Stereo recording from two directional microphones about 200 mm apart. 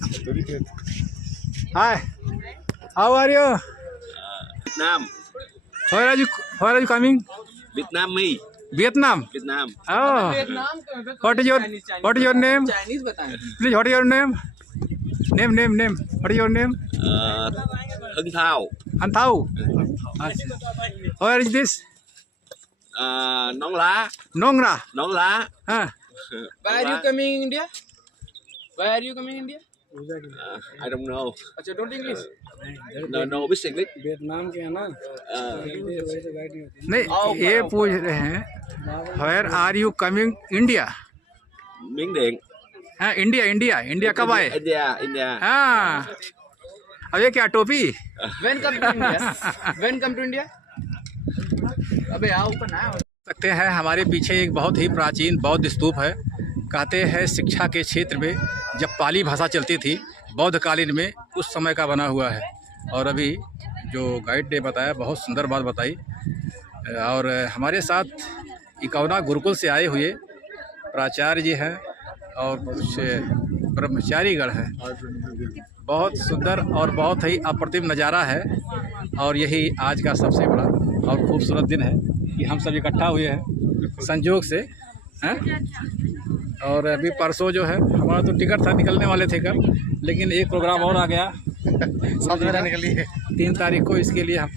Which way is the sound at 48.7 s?
5° left (ahead or behind).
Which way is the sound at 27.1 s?
40° left (ahead or behind).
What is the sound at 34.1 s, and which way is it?
Speech, 60° left (ahead or behind).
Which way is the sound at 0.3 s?
30° left (ahead or behind).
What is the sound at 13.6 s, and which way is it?
Speech, 10° left (ahead or behind).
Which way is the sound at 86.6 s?
10° right (ahead or behind).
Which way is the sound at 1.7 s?
5° left (ahead or behind).